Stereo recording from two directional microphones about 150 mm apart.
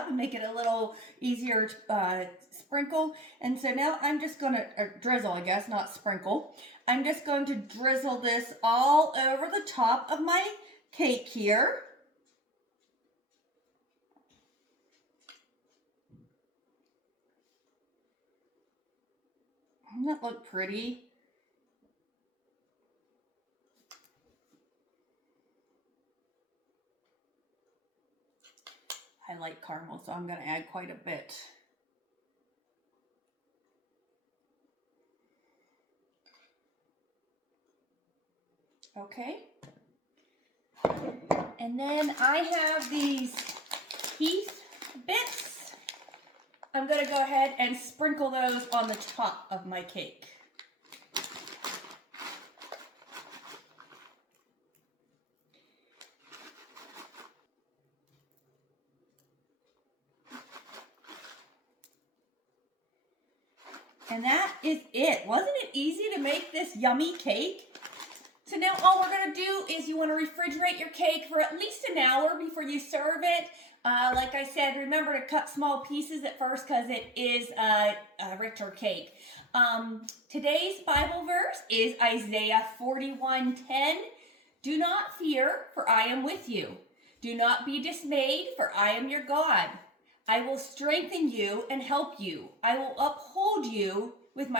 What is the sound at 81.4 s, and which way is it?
A woman's voice, 45° right (ahead or behind).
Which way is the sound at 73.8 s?
40° right (ahead or behind).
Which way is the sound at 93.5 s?
45° right (ahead or behind).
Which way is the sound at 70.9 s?
45° right (ahead or behind).